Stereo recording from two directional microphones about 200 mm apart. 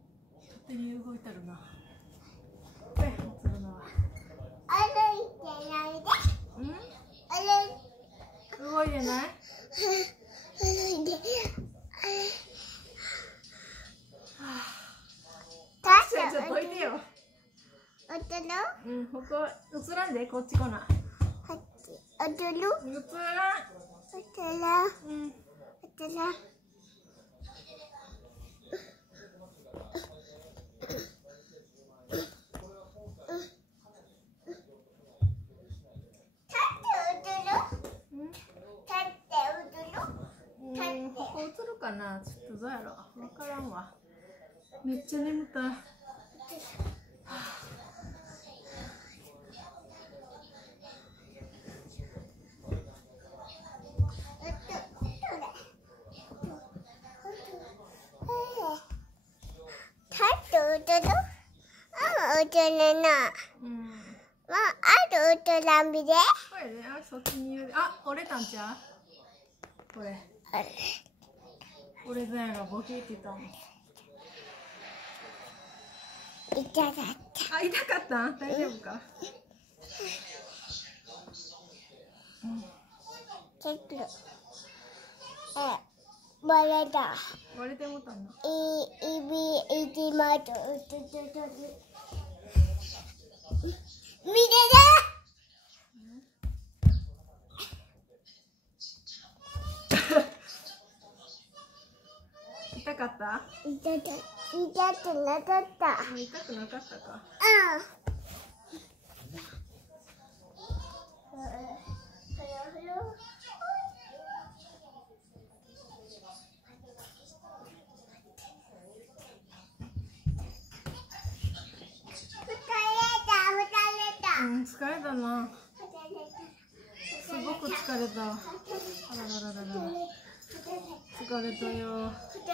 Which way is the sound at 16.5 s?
10° right (ahead or behind).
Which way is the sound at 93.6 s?
35° left (ahead or behind).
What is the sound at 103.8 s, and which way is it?
A child's voice, 25° right (ahead or behind).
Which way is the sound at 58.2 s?
15° left (ahead or behind).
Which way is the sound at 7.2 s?
15° left (ahead or behind).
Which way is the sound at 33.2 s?
20° left (ahead or behind).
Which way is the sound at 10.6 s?
25° left (ahead or behind).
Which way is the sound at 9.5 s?
20° left (ahead or behind).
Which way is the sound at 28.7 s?
5° left (ahead or behind).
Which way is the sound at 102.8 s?
5° right (ahead or behind).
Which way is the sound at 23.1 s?
5° right (ahead or behind).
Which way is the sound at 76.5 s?
40° left (ahead or behind).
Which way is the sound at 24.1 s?
15° left (ahead or behind).